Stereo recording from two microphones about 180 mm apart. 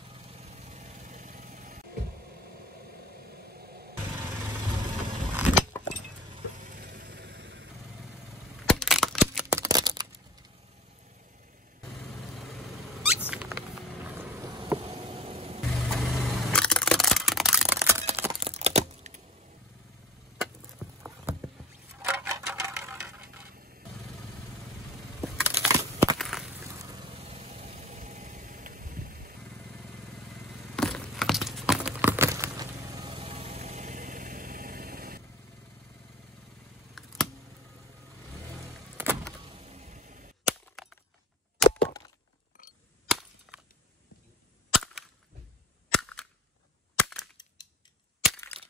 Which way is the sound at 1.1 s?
45° right (ahead or behind).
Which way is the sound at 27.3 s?
40° right (ahead or behind).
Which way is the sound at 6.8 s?
70° right (ahead or behind).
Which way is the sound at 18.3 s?
35° right (ahead or behind).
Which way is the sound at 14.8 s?
35° right (ahead or behind).